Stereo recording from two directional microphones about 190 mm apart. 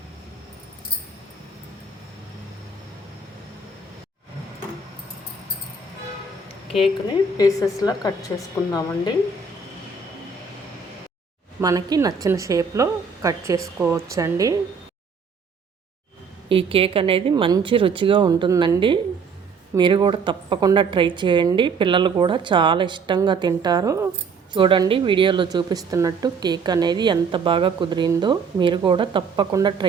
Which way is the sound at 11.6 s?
20° right (ahead or behind).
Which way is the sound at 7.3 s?
20° left (ahead or behind).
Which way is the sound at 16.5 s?
30° right (ahead or behind).